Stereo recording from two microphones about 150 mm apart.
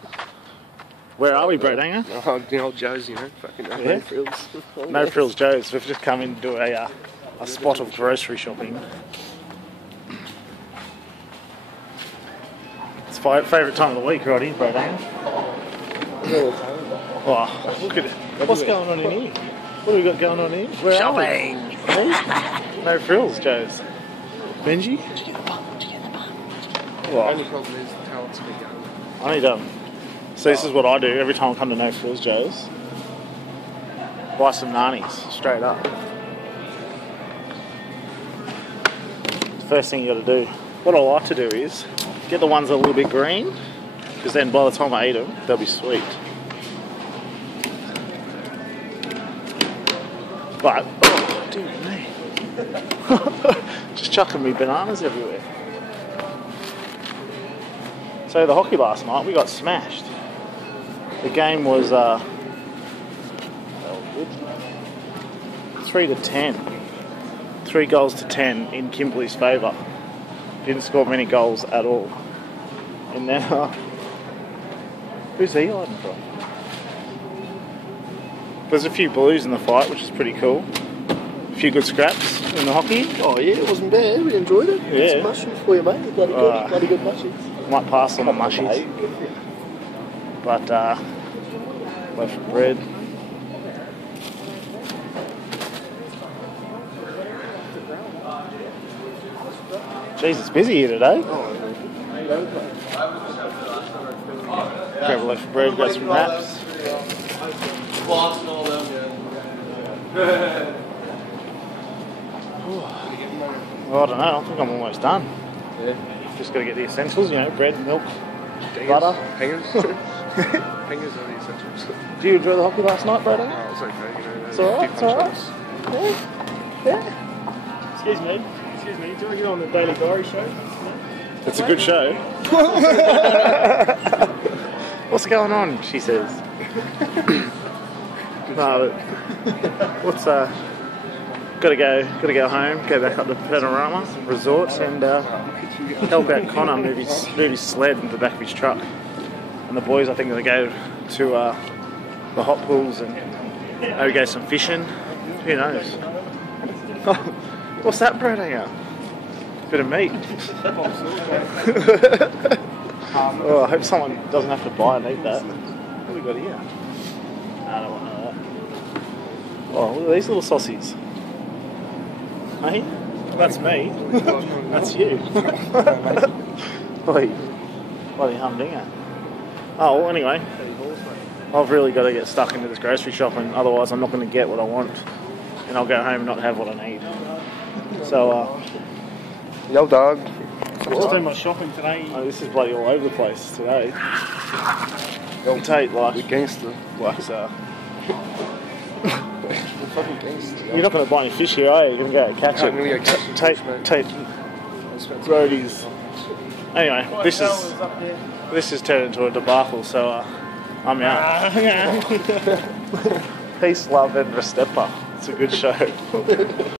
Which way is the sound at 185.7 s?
5° right (ahead or behind).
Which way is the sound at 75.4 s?
10° left (ahead or behind).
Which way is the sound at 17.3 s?
10° left (ahead or behind).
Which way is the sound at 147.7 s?
10° right (ahead or behind).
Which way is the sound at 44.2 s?
Centre (ahead or behind).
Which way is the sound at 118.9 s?
25° right (ahead or behind).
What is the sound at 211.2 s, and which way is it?
Speech, 50° left (ahead or behind).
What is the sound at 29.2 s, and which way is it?
Speech, 15° right (ahead or behind).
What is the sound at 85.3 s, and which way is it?
Speech, 20° right (ahead or behind).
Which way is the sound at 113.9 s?
5° right (ahead or behind).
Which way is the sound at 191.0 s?
30° left (ahead or behind).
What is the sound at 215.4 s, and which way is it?
Speech, centre (ahead or behind).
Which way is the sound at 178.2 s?
5° right (ahead or behind).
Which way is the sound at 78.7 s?
Centre (ahead or behind).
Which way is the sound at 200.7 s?
30° left (ahead or behind).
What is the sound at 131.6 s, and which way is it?
Speech, 40° right (ahead or behind).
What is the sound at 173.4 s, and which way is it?
Speech, 50° right (ahead or behind).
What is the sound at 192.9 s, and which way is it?
Speech, 60° right (ahead or behind).